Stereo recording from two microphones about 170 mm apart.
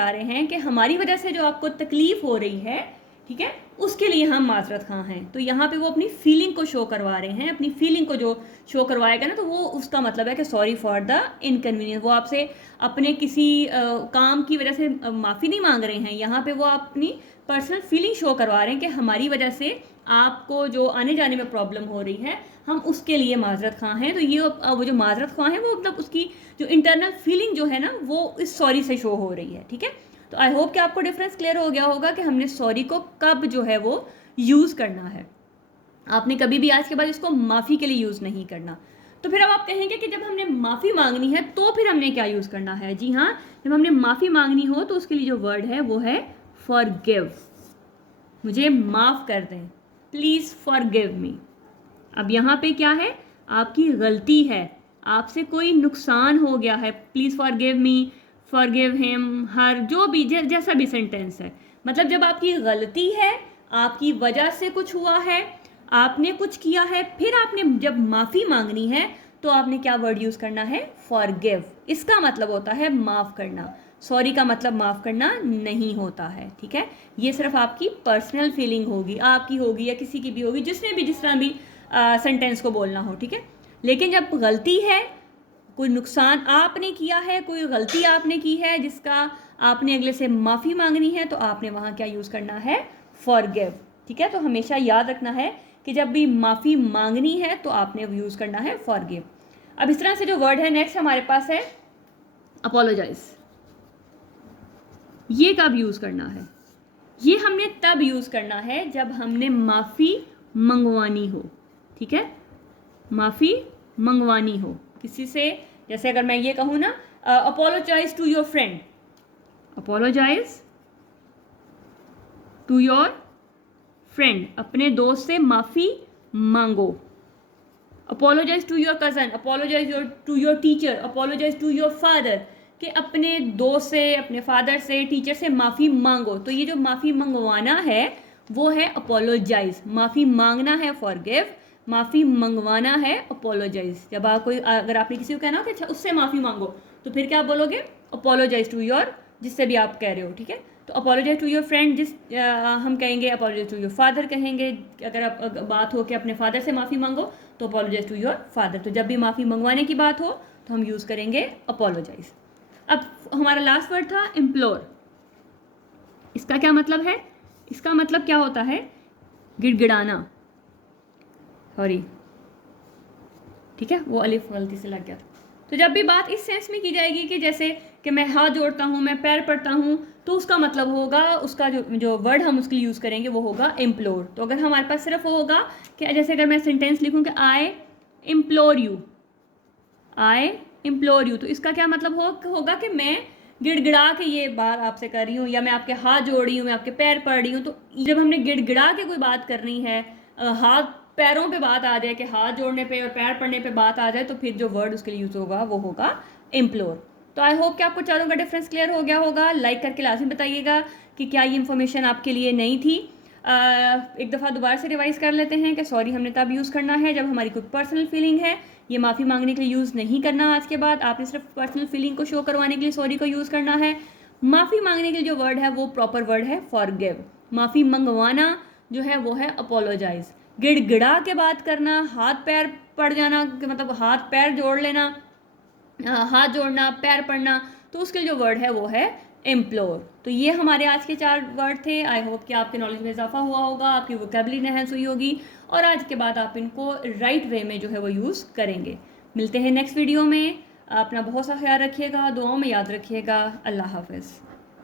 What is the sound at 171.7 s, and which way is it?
Speech, 55° left (ahead or behind).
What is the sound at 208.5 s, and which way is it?
A woman's voice, 50° left (ahead or behind).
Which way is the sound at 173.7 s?
65° left (ahead or behind).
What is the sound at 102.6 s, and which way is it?
A woman's voice, 70° left (ahead or behind).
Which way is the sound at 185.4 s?
60° left (ahead or behind).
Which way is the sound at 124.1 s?
65° left (ahead or behind).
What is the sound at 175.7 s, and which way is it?
A woman's voice, 55° left (ahead or behind).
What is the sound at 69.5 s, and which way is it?
A woman's voice, 55° left (ahead or behind).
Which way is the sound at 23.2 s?
50° left (ahead or behind).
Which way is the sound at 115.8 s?
50° left (ahead or behind).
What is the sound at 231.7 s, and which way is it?
Speech, 50° left (ahead or behind).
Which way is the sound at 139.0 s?
60° left (ahead or behind).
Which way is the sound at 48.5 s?
60° left (ahead or behind).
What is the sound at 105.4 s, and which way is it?
A woman's voice, 65° left (ahead or behind).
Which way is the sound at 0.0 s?
50° left (ahead or behind).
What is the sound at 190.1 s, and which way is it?
A woman's voice, 55° left (ahead or behind).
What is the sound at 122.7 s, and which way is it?
A woman's voice, 60° left (ahead or behind).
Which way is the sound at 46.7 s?
65° left (ahead or behind).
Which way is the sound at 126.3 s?
75° left (ahead or behind).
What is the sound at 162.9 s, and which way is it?
A woman's voice, 55° left (ahead or behind).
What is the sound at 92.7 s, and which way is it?
A woman's voice, 45° left (ahead or behind).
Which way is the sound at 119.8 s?
60° left (ahead or behind).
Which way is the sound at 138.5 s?
55° left (ahead or behind).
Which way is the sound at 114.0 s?
90° left.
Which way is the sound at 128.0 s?
65° left (ahead or behind).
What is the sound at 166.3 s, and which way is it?
A woman's voice, 65° left (ahead or behind).